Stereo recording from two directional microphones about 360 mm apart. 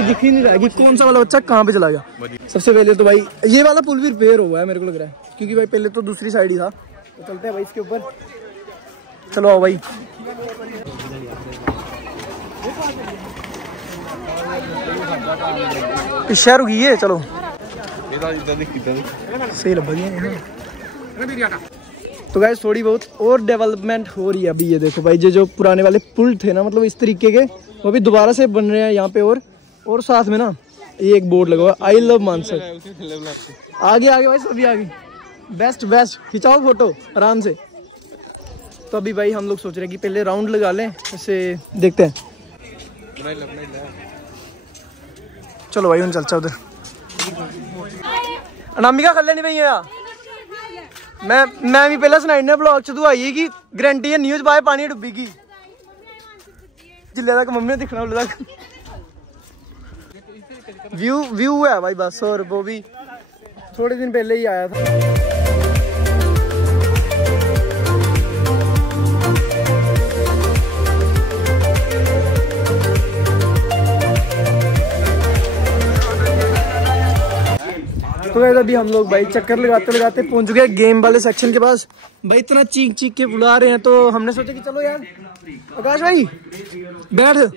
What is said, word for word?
दिख ही नहीं रहा कि कौन सा वाला बच्चा कहाँ पे चला गया। सबसे पहले तो भाई ये वाला पुल भी रिपेयर हुआ है मेरे को लग रहा है, क्योंकि भाई पहले तो दूसरी साइड ही था। तो चलते हैं भाई इसके ऊपर, चलो आओ भाई। पिछा रुकी है, चलो सही लग गई है। तो गाइस थोड़ी बहुत और डेवलपमेंट हो रही है अभी। ये देखो भाई, ये जो पुराने वाले पुल थे ना, मतलब इस तरीके के, वो भी दोबारा से बन रहे हैं यहाँ पे। और और साथ में ना ये एक बोर्ड लगा हुआ, आई लव मानसर। आगे आगे भाई सभी आगे, बेस्ट बेस्ट खिंचाओ फोटो आराम से। तो अभी भाई हम लोग सोच रहे हैं कि पहले राउंड लगा लें, ऐसे देखते हैं। चलो भाई उन चलचा उधर अनामिका खले नहीं भैया। मैं मैं भी पहले सुनाई ने ब्लॉग च तू आई कि गारंटी है न्यूज पाए पानी डुबी की जिले तक मम्मी ने दिखना उल्ले तक व्यू व्यू है भाई बस। और वो भी थोड़े दिन पहले ही आया था। तो गाइस अभी हम लोग भाई चक्कर लगाते लगाते पहुंच चुके हैं गेम वाले सेक्शन के पास। भाई इतना चीख चीख के बुला रहे हैं, तो हमने सोचा कि चलो यार आकाश भाई बैठ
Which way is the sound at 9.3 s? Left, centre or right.
Centre.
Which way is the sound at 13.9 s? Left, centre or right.
Centre.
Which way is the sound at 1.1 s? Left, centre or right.
Centre.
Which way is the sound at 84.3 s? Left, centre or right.
Centre.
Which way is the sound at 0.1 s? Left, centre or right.
Right.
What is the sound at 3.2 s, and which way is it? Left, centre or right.
Speech, centre.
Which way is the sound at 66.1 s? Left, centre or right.
Centre.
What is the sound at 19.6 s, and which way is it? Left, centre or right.
Speech, centre.